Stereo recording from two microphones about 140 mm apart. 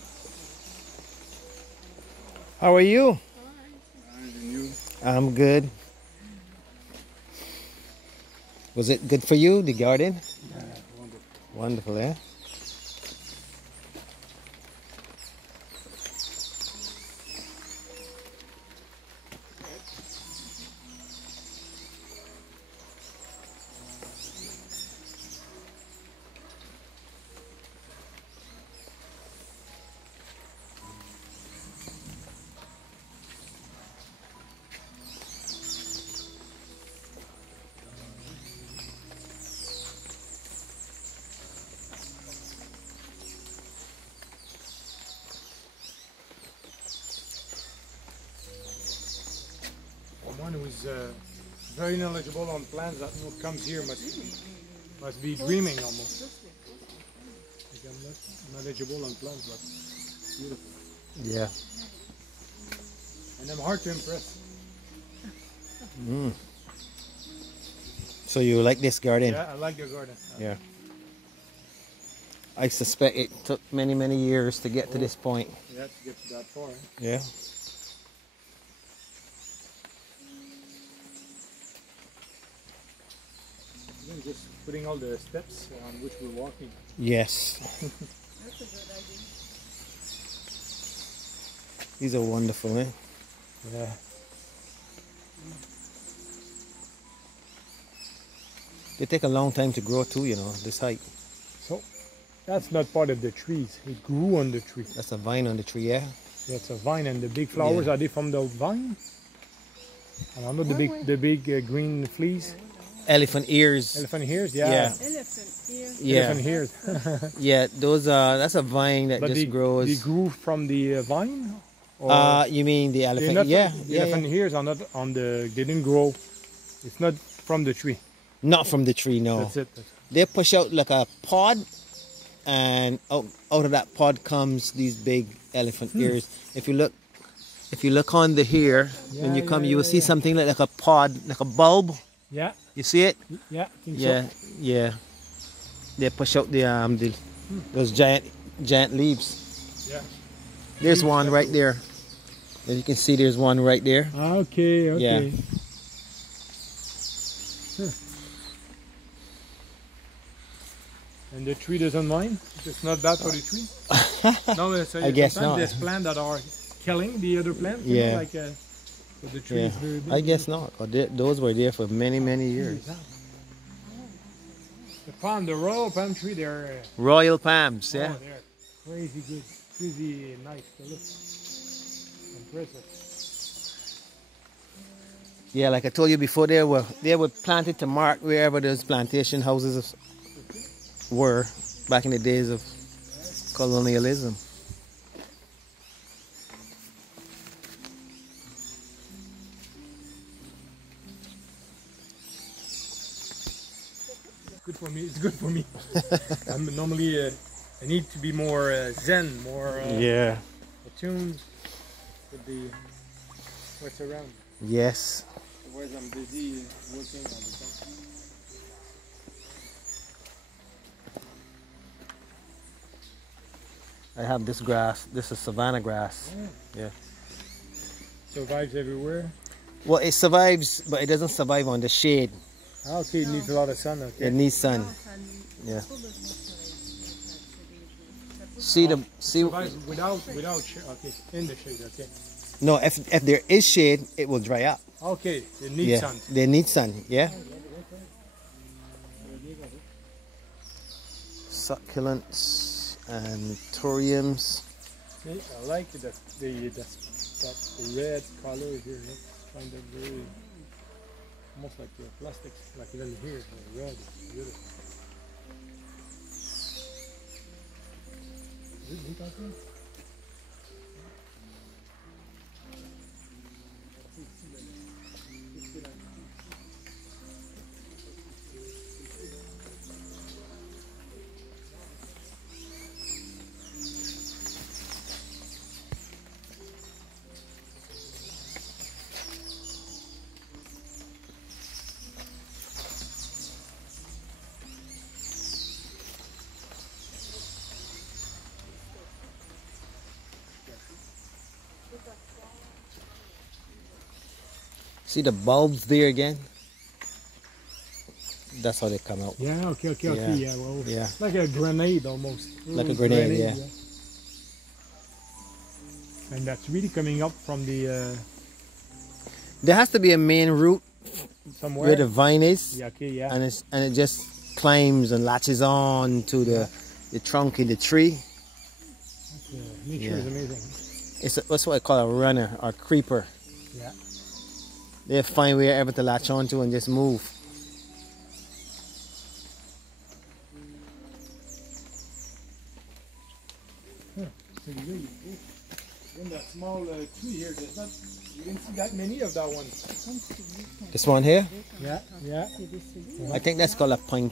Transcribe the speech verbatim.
How are you? Fine. And you? I'm good. Was it good for you, the garden? Yeah, wonderful. Wonderful, eh? One who is uh, very knowledgeable on plants that who comes here must must be dreaming almost. Like I'm not knowledgeable on plants, but it's beautiful. Yeah. And I'm hard to impress. Mm. So you like this garden? Yeah, I like your garden. Yeah. I suspect it took many many years to get oh. to this point. Yeah, to get to that far. Eh? Yeah. Just putting all the steps on which we're walking. Yes. That's a good idea. These are wonderful, eh? Yeah. They take a long time to grow too, you know, this height. So, that's not part of the trees. It grew on the tree. That's a vine on the tree, yeah? Yeah, it's a vine, and the big flowers, yeah. Are they from the vine? I don't know, the big, the big uh, green fleas. Elephant ears. Elephant ears, yeah. yeah. Elephant ears. Yeah. Elephant ears. Yeah, those are. That's a vine that but just they, grows. They grew from the uh, vine. Or uh, you mean the elephant? Not, yeah. The yeah, elephant yeah. ears are not on the. They didn't grow. It's not from the tree. Not from the tree, no. That's it. They push out like a pod, and out, out of that pod comes these big elephant hmm. ears. If you look, if you look on the here, yeah, when you come, yeah, you will yeah, see yeah. something like, like a pod, like a bulb. Yeah. You see it? Yeah. I think yeah. So. Yeah. They push out the um the hmm. those giant giant leaves. Yeah. There's one right there. As you can see, there's one right there. Okay. Okay. Yeah. Huh. And the tree doesn't mind? It's not bad for the tree? No, so I guess not. There's plants that are killing the other plants. Yeah. You know, like. Uh, So the tree yeah. is very big. I guess not. Those were there for many, many years. The palm, the royal palm tree, they're... Uh, royal palms, yeah. Oh, they're crazy good, crazy nice to look. Impressive. Yeah, like I told you before, they were they were planted to mark wherever those plantation houses were back in the days of colonialism. Good for me. It's good for me. I'm normally uh, I need to be more uh, zen, more uh, yeah, attuned with the what's around. Yes. Otherwise, I'm busy working all the time. I have this grass. This is savanna grass. Yeah. yeah. Survives everywhere. Well, it survives, but it doesn't survive on the shade. Ah, okay, it needs a lot of sun. Okay. It needs sun. Yeah. See the see. Without without shade. Okay, in the shade. Okay. No, if if there is shade, it will dry up. Okay, they need yeah. sun. They need sun. Yeah. Succulents and thoriums. See, I like the the the, the red color here. Kind of very. Almost like the plastics, like even here, the red, it's beautiful. Is it talking? See the bulbs there again? That's how they come out. Yeah, okay, okay, yeah. okay, yeah. Well, yeah. Like a grenade almost. Like a grenade, grenade yeah. yeah. And that's really coming up from the... Uh, there has to be a main root somewhere where the vine is. Yeah, okay, yeah. And, it's, and it just climbs and latches on to the, yeah. the trunk in the tree. Okay. Nature yeah. is amazing. It's a, that's what I call a runner or creeper. Yeah. They find wherever to latch onto and just move. Huh. In that small uh, tree here, there's not, you didn't see that many of that one. This one here? Yeah, yeah. I think that's called a pine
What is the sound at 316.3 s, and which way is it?
Speech, 5° right (ahead or behind).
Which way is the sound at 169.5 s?
50° left (ahead or behind).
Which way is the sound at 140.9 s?
20° left (ahead or behind).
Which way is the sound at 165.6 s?
5° left (ahead or behind).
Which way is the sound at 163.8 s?
40° left (ahead or behind).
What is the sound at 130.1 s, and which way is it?
Speech, 60° left (ahead or behind).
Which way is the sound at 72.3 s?
60° left (ahead or behind).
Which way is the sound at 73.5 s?
35° left (ahead or behind).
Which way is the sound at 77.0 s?
55° left (ahead or behind).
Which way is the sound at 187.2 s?
5° left (ahead or behind).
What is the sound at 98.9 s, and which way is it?
Speech, 50° left (ahead or behind).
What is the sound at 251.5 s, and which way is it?
Speech, 20° left (ahead or behind).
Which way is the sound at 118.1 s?
40° left (ahead or behind).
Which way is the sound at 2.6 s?
90° left.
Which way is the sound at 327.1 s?
25° left (ahead or behind).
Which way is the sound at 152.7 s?
40° left (ahead or behind).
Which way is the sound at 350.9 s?
55° left (ahead or behind).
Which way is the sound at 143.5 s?
35° left (ahead or behind).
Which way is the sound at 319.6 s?
35° left (ahead or behind).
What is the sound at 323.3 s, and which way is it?
Speech, 35° left (ahead or behind).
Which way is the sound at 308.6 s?
40° left (ahead or behind).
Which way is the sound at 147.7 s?
45° left (ahead or behind).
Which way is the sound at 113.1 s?
45° left (ahead or behind).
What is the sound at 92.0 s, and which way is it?
Speech, 60° left (ahead or behind).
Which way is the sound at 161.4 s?
15° left (ahead or behind).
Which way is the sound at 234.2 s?
35° left (ahead or behind).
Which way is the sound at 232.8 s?
20° left (ahead or behind).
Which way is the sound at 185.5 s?
15° left (ahead or behind).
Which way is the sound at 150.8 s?
25° left (ahead or behind).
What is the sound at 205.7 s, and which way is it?
Speech, 30° left (ahead or behind).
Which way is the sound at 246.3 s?
55° left (ahead or behind).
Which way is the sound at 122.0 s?
50° left (ahead or behind).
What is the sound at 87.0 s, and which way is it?
Speech, 70° left (ahead or behind).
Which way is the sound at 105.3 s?
50° left (ahead or behind).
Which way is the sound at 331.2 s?
30° left (ahead or behind).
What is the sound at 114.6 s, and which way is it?
Speech, 35° left (ahead or behind).